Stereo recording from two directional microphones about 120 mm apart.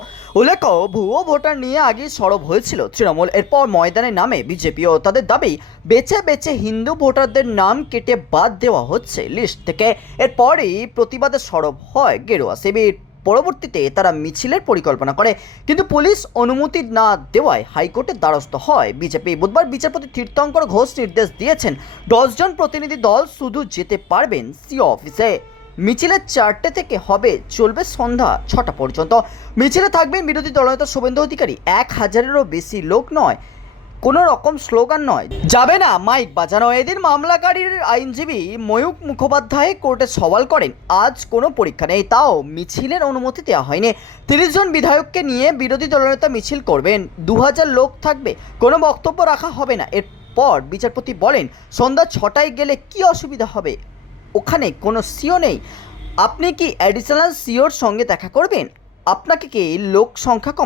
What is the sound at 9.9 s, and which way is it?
A woman's voice, 20° left (ahead or behind).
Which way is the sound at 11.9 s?
50° left (ahead or behind).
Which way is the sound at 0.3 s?
75° left (ahead or behind).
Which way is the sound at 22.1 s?
55° left (ahead or behind).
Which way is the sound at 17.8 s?
30° left (ahead or behind).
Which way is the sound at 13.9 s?
25° left (ahead or behind).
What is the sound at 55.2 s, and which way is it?
A woman's voice, 40° left (ahead or behind).